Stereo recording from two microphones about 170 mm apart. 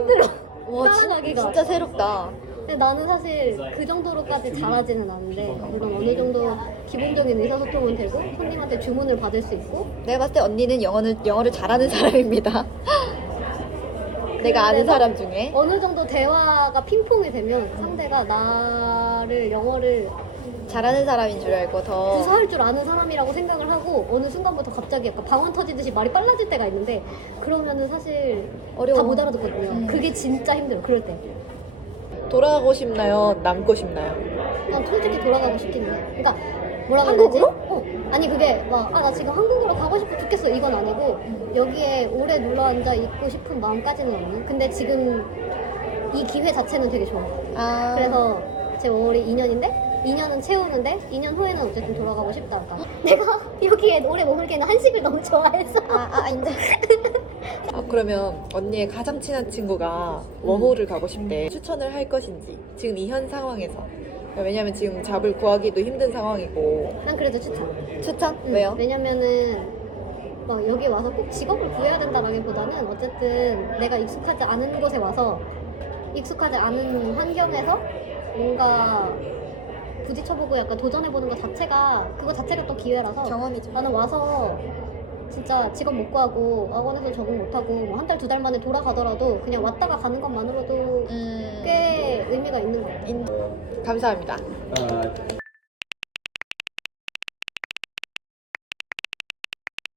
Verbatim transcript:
힘들어. 와, 따라가기가 진짜 새롭다. 근데 나는 사실 그 정도로까지 잘하지는 않은데 물론 어느 정도 기본적인 의사소통은 되고 손님한테 주문을 받을 수 있고. 내가 봤을 때 언니는 영어는, 영어를 잘하는 사람입니다. 내가 아는 사람 중에 어느 정도 대화가 핑퐁이 되면 상대가 나를 영어를 잘하는 사람인 줄 알고 더 구사할 줄 아는 사람이라고 생각을 하고 어느 순간부터 갑자기 약간 방언 터지듯이 말이 빨라질 때가 있는데 그러면은 사실 어려워. 다 못 알아듣거든요. 음. 그게 진짜 힘들어. 그럴 때 돌아가고 싶나요? 남고 싶나요? 난 솔직히 돌아가고 싶긴 해. 그러니까 뭐라 그래야 되지? 한국으로? 어. 아니 그게 막 아 나 지금 한국으로 가고 싶어 죽겠어 이건 아니고 음. 여기에 오래 눌러앉아 있고 싶은 마음까지는 없는. 근데 지금 이 기회 자체는 되게 좋아. 아. 그래서 제 올해 이 년인데 이 년은 채우는데 이 년 후에는 어쨌든 돌아가고 싶다. 그러니까. 내가 여기에 오래 머물기에는 한식을 너무 좋아해서. 아, 아 인정. 아, 그러면 언니의 가장 친한 친구가 워홀을 가고 싶대. 추천을 할 것인지 지금 이 현 상황에서. 왜냐면 지금 잡을 구하기도 힘든 상황이고. 난 그래도 추천. 추천? 응. 왜요? 왜냐면은 뭐 여기 와서 꼭 직업을 구해야 된다라기보다는 어쨌든 내가 익숙하지 않은 곳에 와서 익숙하지 않은 환경에서 뭔가 부딪혀보고 약간 도전해보는 것 자체가 그거 자체가 또 기회라서 경험이죠. 나는 와서 진짜 직업 못 구하고 학원에서 적응 못하고 뭐 한 달 두 달 만에 돌아가더라도 그냥 왔다가 가는 것만으로도 음... 꽤 의미가 있는 거예요. 인... 감사합니다. 어...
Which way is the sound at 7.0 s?
55° right (ahead or behind).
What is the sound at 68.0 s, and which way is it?
A woman's voice, 10° right (ahead or behind).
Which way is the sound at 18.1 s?
55° right (ahead or behind).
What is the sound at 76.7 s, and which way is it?
A woman's voice, 55° right (ahead or behind).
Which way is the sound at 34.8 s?
55° right (ahead or behind).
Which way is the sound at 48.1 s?
55° right (ahead or behind).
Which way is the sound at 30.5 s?
40° right (ahead or behind).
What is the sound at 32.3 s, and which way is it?
A woman's voice, 5° right (ahead or behind).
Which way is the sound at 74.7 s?
55° right (ahead or behind).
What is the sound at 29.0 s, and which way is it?
A woman's voice, 60° right (ahead or behind).